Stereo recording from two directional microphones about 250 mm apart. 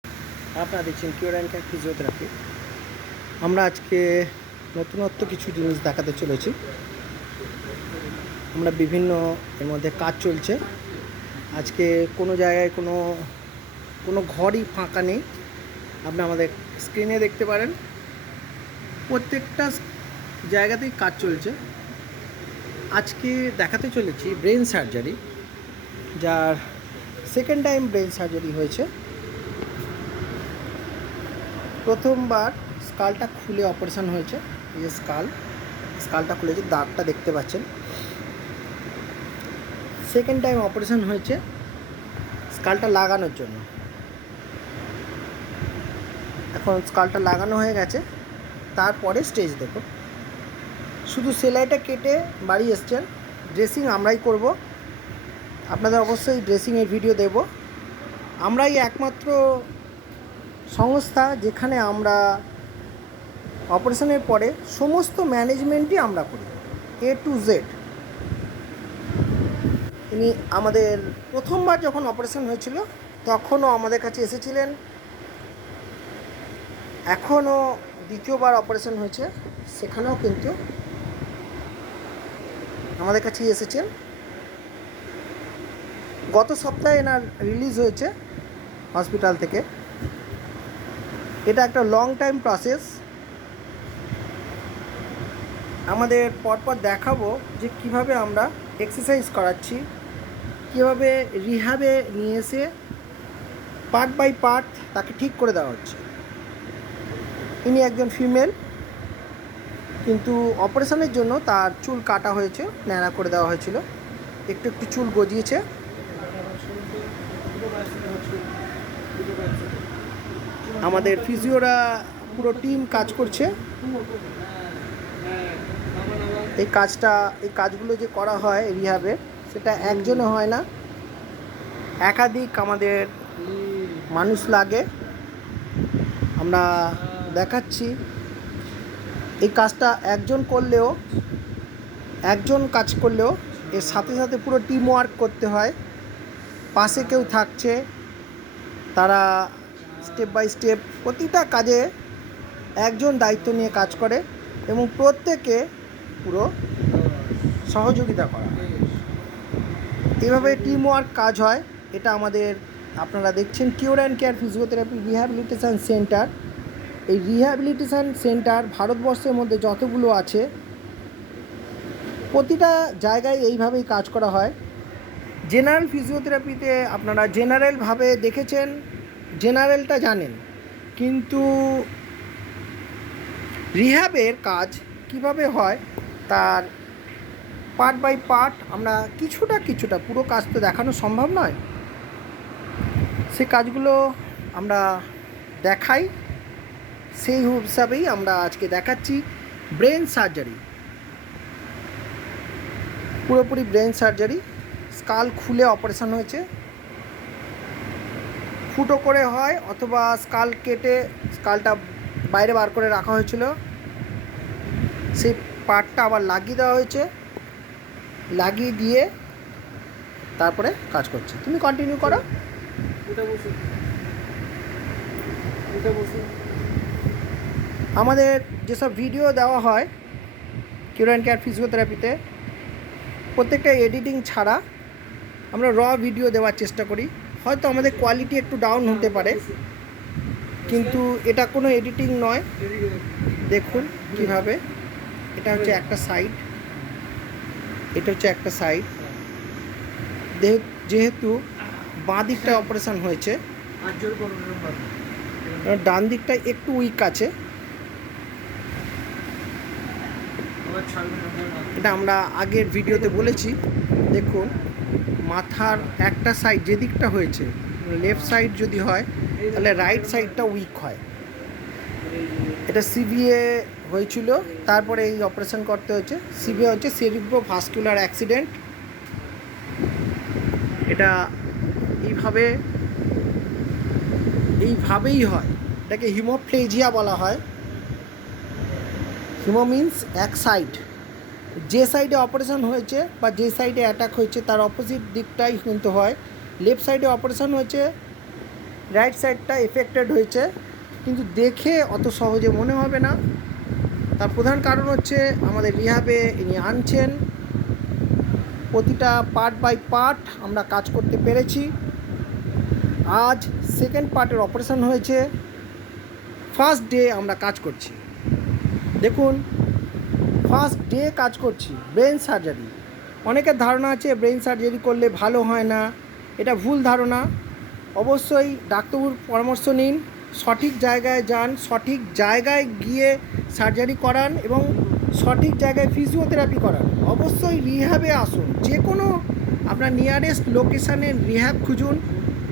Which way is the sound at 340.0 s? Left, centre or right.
Centre.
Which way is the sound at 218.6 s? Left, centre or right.
Right.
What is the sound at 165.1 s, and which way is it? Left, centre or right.
A woman's voice, right.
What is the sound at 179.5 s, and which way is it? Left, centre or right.
Speech, centre.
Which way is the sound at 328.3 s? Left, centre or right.
Centre.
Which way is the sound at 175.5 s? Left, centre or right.
Centre.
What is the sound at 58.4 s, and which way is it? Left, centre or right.
Speech, centre.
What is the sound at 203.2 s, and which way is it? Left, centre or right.
A woman's voice, centre.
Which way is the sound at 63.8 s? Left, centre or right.
Centre.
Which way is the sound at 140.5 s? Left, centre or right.
Centre.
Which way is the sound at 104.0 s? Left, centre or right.
Centre.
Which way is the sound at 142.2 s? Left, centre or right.
Centre.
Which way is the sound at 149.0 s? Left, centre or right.
Centre.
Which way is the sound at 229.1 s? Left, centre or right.
Centre.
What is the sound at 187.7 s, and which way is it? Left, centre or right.
A woman's voice, centre.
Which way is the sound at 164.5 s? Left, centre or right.
Right.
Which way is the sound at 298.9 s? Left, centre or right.
Centre.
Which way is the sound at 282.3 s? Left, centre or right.
Centre.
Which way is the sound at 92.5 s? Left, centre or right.
Centre.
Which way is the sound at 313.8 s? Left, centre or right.
Centre.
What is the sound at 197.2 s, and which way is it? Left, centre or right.
A woman's voice, centre.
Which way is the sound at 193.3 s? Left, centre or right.
Centre.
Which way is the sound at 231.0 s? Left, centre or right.
Centre.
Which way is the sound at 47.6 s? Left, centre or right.
Centre.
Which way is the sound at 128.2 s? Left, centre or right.
Centre.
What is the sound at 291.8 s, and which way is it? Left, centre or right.
A woman's voice, centre.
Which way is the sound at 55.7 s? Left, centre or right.
Centre.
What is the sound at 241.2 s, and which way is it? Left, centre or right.
Speech, centre.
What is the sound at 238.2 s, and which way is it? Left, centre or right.
Speech, centre.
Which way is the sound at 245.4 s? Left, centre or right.
Centre.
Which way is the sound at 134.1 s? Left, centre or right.
Centre.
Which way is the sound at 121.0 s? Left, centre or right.
Centre.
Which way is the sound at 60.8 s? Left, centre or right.
Centre.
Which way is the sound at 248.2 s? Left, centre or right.
Centre.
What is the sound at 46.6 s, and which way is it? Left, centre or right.
A woman's voice, centre.